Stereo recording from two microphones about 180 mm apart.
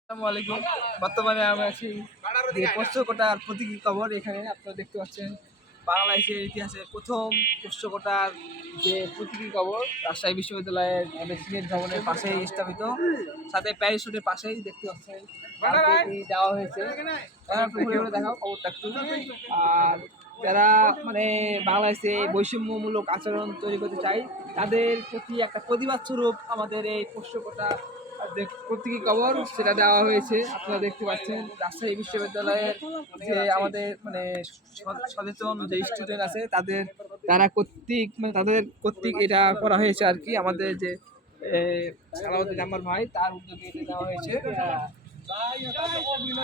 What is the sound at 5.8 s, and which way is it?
A man's voice, 10° right (ahead or behind).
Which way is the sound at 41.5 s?
55° left (ahead or behind).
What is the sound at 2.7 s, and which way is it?
A man's voice, 20° right (ahead or behind).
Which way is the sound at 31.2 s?
30° right (ahead or behind).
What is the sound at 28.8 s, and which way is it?
Speech, 50° right (ahead or behind).